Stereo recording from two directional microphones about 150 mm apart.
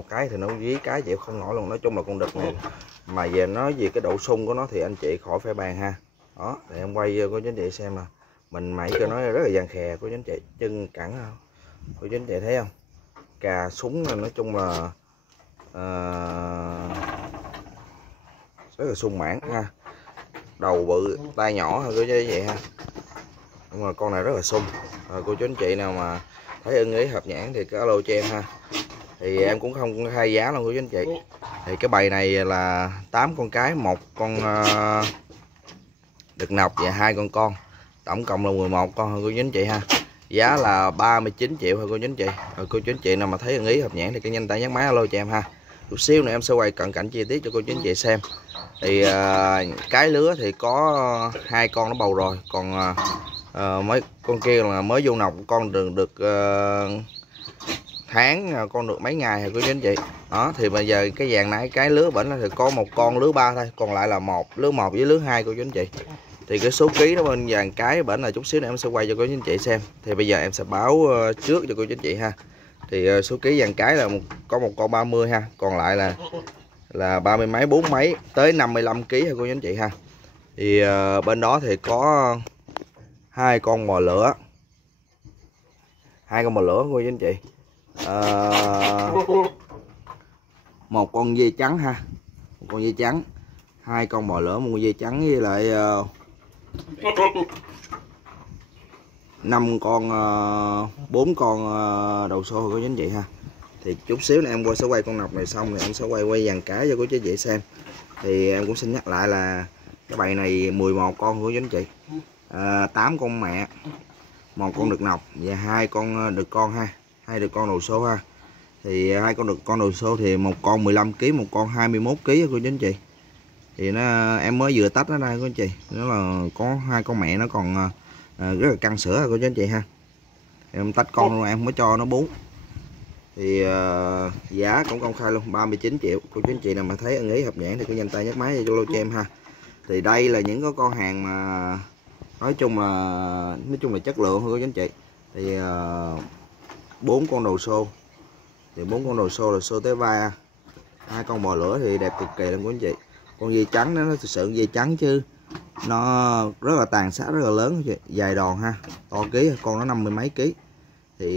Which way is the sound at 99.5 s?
35° right (ahead or behind).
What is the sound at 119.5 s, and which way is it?
Speech, 35° right (ahead or behind).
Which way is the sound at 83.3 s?
10° right (ahead or behind).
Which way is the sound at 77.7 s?
5° left (ahead or behind).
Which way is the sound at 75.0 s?
25° left (ahead or behind).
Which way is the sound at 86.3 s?
15° right (ahead or behind).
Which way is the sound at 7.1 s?
15° right (ahead or behind).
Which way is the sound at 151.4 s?
30° right (ahead or behind).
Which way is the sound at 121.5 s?
35° right (ahead or behind).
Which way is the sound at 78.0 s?
25° left (ahead or behind).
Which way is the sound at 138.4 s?
20° right (ahead or behind).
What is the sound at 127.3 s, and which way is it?
Speech, 25° right (ahead or behind).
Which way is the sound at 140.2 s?
15° right (ahead or behind).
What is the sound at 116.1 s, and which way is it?
Speech, 10° right (ahead or behind).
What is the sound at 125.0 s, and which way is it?
Speech, 30° right (ahead or behind).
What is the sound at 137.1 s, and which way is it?
Speech, 20° right (ahead or behind).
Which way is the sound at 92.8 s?
25° right (ahead or behind).